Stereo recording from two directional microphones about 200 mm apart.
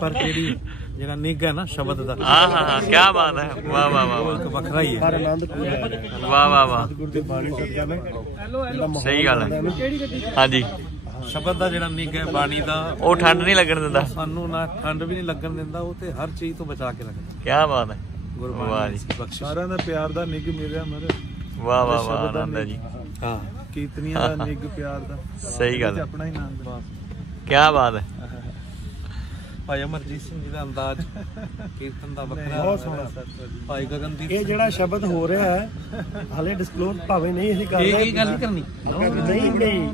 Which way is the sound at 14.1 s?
15° left (ahead or behind).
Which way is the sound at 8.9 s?
10° left (ahead or behind).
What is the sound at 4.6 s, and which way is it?
A man's voice, 15° left (ahead or behind).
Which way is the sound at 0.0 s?
5° left (ahead or behind).